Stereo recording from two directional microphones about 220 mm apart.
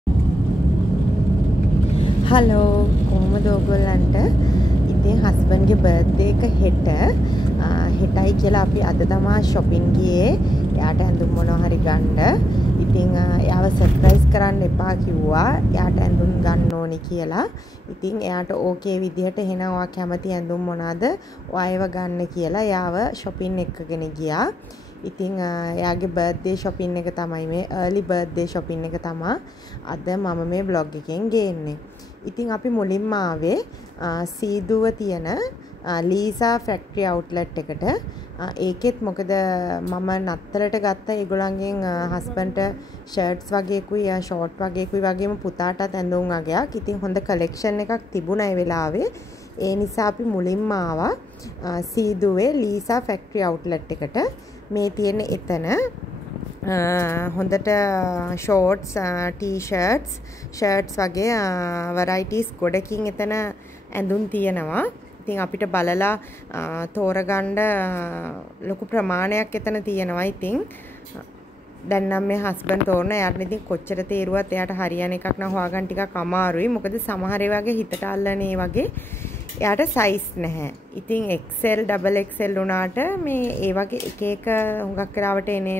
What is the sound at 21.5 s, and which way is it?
A woman's voice, 15° left (ahead or behind).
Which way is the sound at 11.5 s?
20° left (ahead or behind).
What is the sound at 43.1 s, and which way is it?
A woman's voice, 20° left (ahead or behind).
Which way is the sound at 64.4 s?
10° left (ahead or behind).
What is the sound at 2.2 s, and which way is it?
A woman's voice, 25° left (ahead or behind).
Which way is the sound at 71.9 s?
10° left (ahead or behind).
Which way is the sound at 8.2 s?
20° left (ahead or behind).